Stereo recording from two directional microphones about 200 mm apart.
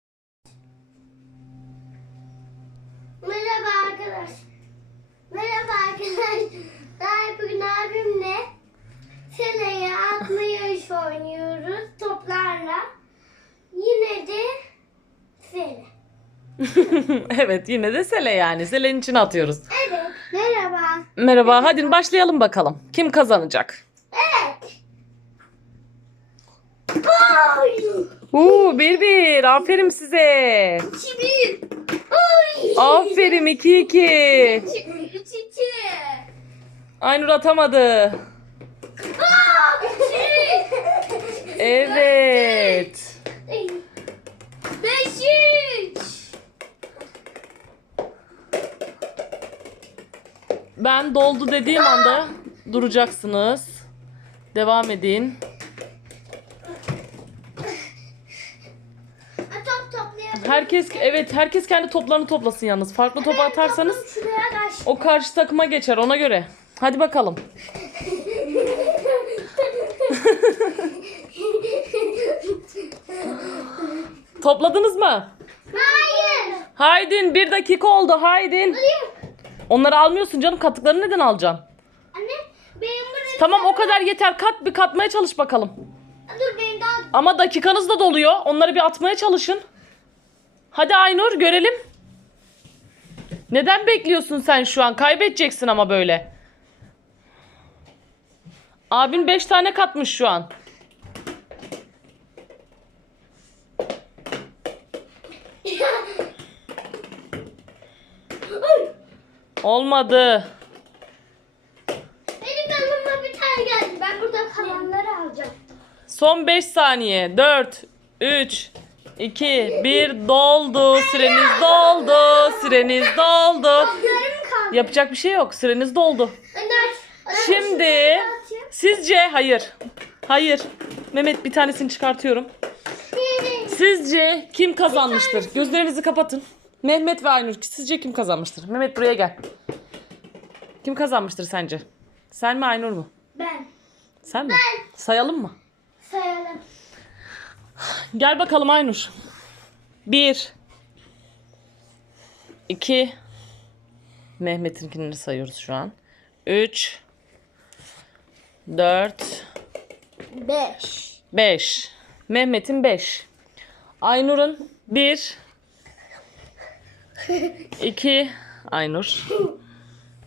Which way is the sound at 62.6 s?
40° left (ahead or behind).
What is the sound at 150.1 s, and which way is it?
Speech, centre (ahead or behind).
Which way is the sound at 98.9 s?
Centre (ahead or behind).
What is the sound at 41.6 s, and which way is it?
A woman's voice, 15° left (ahead or behind).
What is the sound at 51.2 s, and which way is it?
A woman's voice, 35° left (ahead or behind).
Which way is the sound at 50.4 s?
30° left (ahead or behind).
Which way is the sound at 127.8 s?
10° right (ahead or behind).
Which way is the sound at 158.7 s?
Centre (ahead or behind).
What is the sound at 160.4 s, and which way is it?
Speech, 15° right (ahead or behind).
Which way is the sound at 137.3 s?
25° right (ahead or behind).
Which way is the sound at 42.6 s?
10° left (ahead or behind).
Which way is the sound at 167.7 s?
5° right (ahead or behind).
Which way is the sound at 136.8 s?
15° right (ahead or behind).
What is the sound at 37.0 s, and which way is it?
A woman's voice, 15° left (ahead or behind).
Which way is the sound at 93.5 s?
5° right (ahead or behind).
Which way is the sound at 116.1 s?
5° right (ahead or behind).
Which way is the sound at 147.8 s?
25° right (ahead or behind).